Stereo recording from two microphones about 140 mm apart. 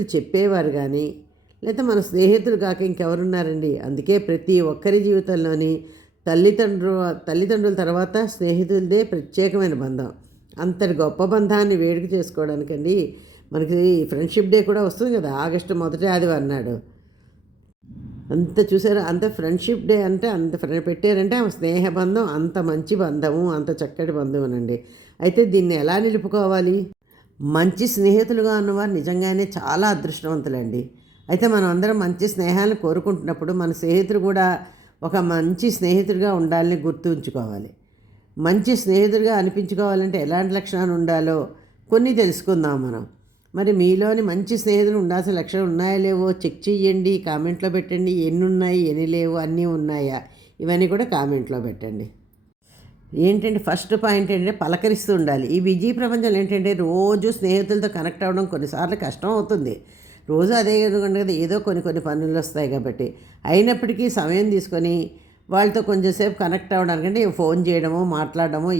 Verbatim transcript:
చెప్పేవారు కానీ, లేదా మన స్నేహితులు కాక ఇంకెవరున్నారండి. అందుకే ప్రతి ఒక్కరి జీవితంలోని తల్లిదండ్రులు తల్లిదండ్రుల తర్వాత స్నేహితులదే ప్రత్యేకమైన బంధం. అంతటి గొప్ప బంధాన్ని వేడుక చేసుకోవడానికండి మనకి ఫ్రెండ్షిప్ డే కూడా వస్తుంది కదా, ఆగస్టు మొదటి ఆదివారం నాడు. అంత చూసారు, అంత ఫ్రెండ్షిప్ డే అంటే అంత పెట్టారంటే స్నేహ బంధం అంత మంచి బంధము, అంత చక్కటి బంధువునండి. అయితే దీన్ని ఎలా నిలుపుకోవాలి? మంచి స్నేహితులుగా ఉన్నవారు నిజంగానే చాలా అదృష్టవంతులండి. అయితే మనం అందరం మంచి స్నేహాలను కోరుకుంటున్నప్పుడు మన స్నేహితుడు కూడా ఒక మంచి స్నేహితుడిగా ఉండాలని గుర్తుంచుకోవాలి. మంచి స్నేహితుడిగా అనిపించుకోవాలంటే ఎలాంటి లక్షణాలు ఉండాలో కొన్ని తెలుసుకుందాం మనం. మరి మీలోని మంచి స్నేహితులు ఉండాల్సిన లక్షణాలు ఉన్నాయా లేవో చెక్ చేయండి, కామెంట్లో పెట్టండి. ఎన్ని ఉన్నాయి, ఎన్ని లేవు, అన్నీ ఉన్నాయా, ఇవన్నీ కూడా కామెంట్లో పెట్టండి. ఏంటంటే ఫస్ట్ పాయింట్ ఏంటంటే పలకరిస్తూ ఉండాలి. ఈ బిజీ ప్రపంచంలో ఏంటంటే రోజు స్నేహితులతో కనెక్ట్ అవ్వడం కొన్నిసార్లు కష్టం అవుతుంది. రోజు అదే కదా, ఏదో కొన్ని కొన్ని పనులు వస్తాయి కాబట్టి, అయినప్పటికీ సమయం తీసుకొని వాళ్ళతో కొంచెంసేపు కనెక్ట్ అవ్వడానికంటే ఫోన్ చేయడమో మాట్లాడడమో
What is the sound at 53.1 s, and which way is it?
Speech, 20° right (ahead or behind).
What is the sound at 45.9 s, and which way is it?
Speech, 25° right (ahead or behind).